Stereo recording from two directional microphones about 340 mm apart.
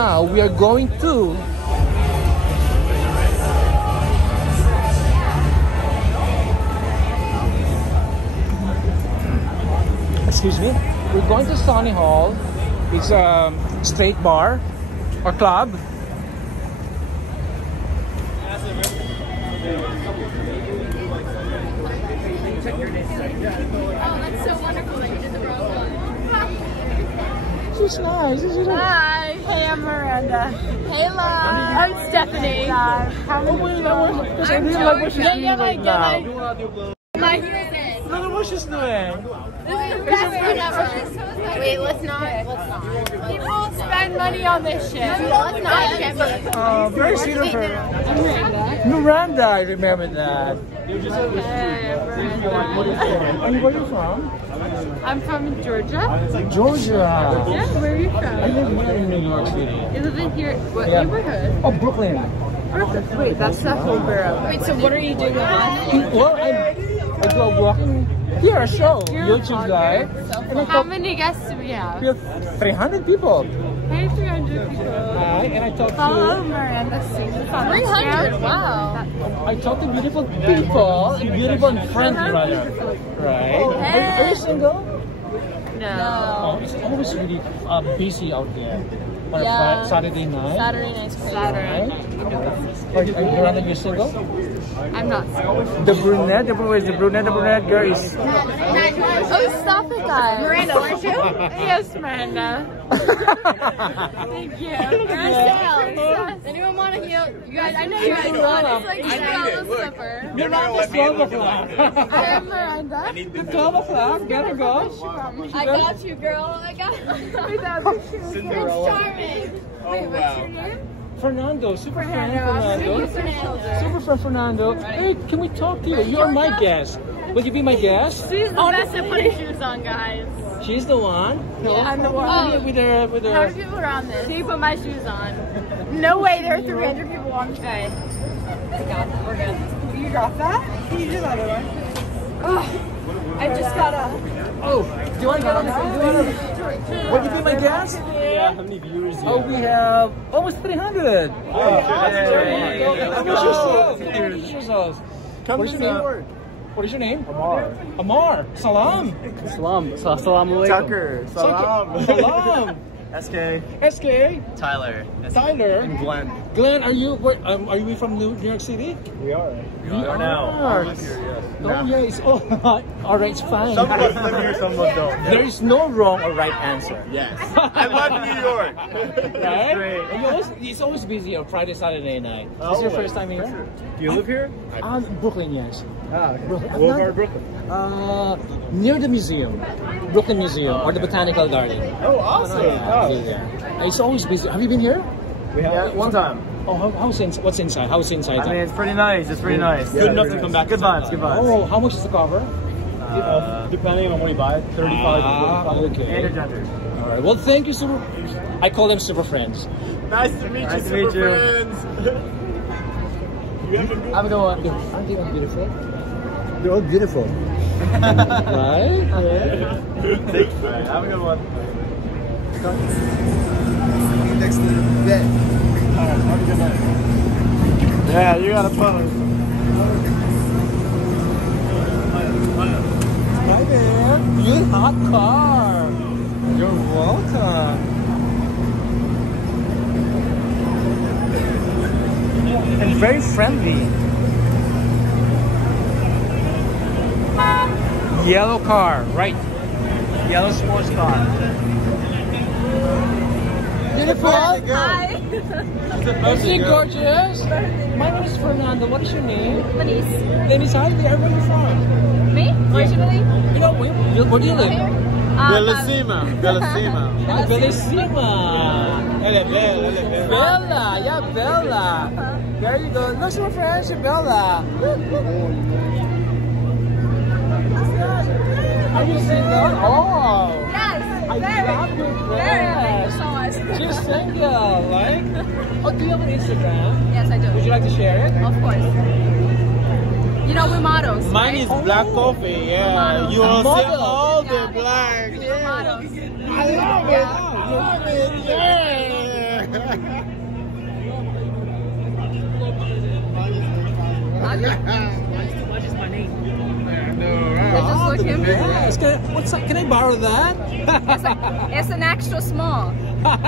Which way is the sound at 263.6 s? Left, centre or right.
Centre.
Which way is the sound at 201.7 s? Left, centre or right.
Centre.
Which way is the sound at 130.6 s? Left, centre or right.
Centre.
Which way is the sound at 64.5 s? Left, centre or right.
Right.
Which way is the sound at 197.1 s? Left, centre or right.
Centre.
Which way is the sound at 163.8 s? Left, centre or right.
Left.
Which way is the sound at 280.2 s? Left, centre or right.
Centre.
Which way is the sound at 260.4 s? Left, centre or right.
Centre.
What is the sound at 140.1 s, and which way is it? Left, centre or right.
Speech, centre.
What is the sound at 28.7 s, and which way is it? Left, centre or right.
Speech, centre.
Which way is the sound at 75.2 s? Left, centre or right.
Centre.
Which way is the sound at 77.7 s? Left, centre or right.
Centre.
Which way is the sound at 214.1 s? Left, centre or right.
Centre.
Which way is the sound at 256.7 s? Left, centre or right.
Centre.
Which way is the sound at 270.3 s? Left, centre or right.
Centre.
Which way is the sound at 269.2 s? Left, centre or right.
Centre.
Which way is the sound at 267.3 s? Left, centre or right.
Centre.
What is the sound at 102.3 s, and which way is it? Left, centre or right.
A woman's voice, centre.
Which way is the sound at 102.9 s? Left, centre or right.
Centre.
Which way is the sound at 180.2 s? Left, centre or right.
Centre.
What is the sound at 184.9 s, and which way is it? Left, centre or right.
Speech, centre.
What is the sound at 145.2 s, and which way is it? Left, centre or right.
Speech, centre.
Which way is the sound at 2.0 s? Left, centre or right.
Centre.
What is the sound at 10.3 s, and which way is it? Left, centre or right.
Speech, centre.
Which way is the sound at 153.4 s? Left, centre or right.
Centre.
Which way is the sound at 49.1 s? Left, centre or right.
Centre.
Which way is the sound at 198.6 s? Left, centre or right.
Centre.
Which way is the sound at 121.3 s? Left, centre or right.
Centre.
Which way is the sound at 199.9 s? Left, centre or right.
Centre.